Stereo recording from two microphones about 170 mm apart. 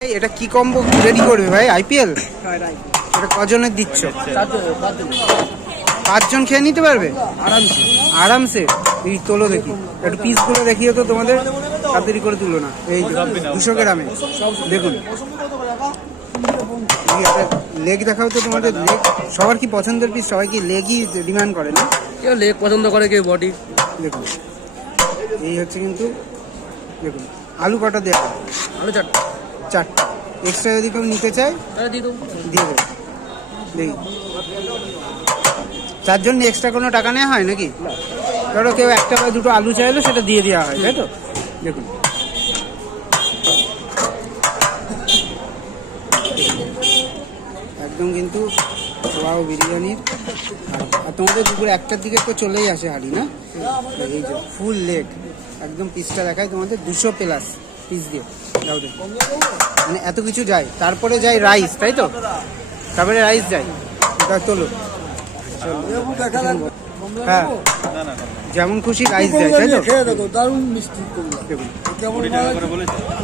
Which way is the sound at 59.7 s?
20° right (ahead or behind).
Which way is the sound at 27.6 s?
15° right (ahead or behind).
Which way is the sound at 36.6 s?
15° right (ahead or behind).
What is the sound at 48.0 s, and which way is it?
Speech, 30° right (ahead or behind).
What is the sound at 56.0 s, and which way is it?
Speech, 25° right (ahead or behind).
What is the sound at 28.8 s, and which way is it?
Speech, 90° left.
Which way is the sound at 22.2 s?
70° left (ahead or behind).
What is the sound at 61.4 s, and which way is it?
Speech, 5° right (ahead or behind).